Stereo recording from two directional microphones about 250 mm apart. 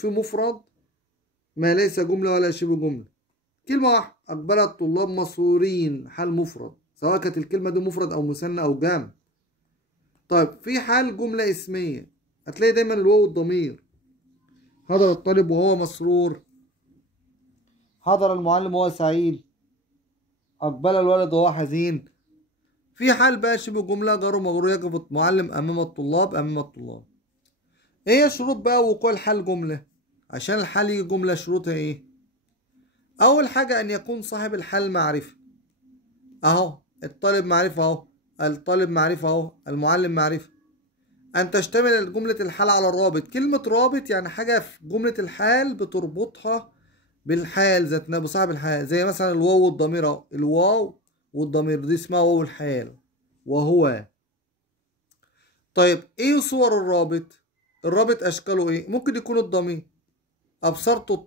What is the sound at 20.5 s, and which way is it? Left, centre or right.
Speech, left.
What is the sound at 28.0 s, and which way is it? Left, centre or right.
A man's voice, left.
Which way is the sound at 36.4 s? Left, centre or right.
Left.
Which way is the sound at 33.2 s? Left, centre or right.
Left.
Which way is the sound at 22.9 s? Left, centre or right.
Left.